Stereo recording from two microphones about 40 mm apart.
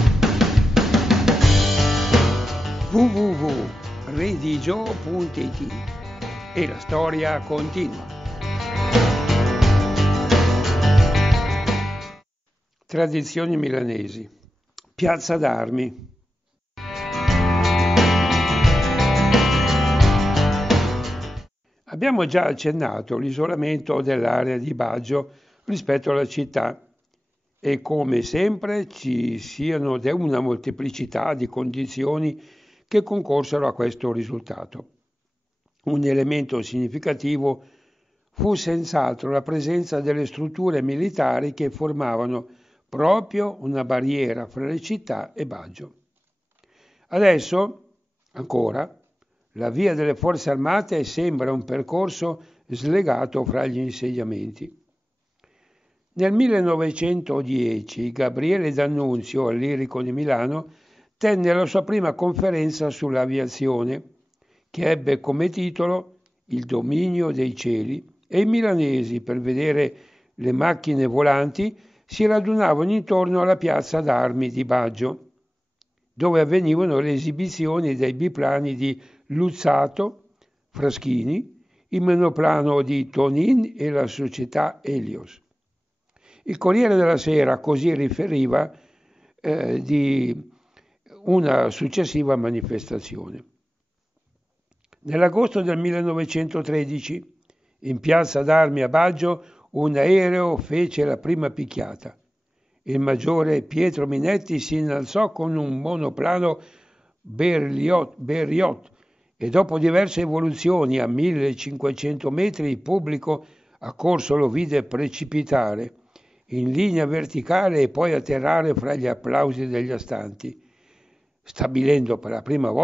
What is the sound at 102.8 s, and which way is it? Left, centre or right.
A man's voice, centre.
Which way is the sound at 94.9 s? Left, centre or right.
Centre.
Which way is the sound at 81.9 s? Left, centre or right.
Centre.